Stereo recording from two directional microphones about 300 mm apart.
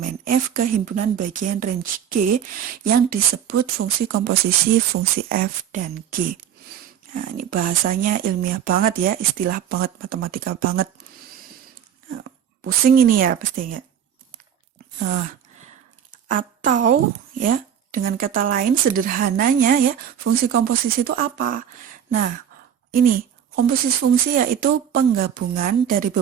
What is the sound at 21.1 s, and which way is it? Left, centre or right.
A woman's voice, right.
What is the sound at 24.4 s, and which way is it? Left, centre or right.
A woman's voice, right.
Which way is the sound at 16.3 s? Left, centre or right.
Right.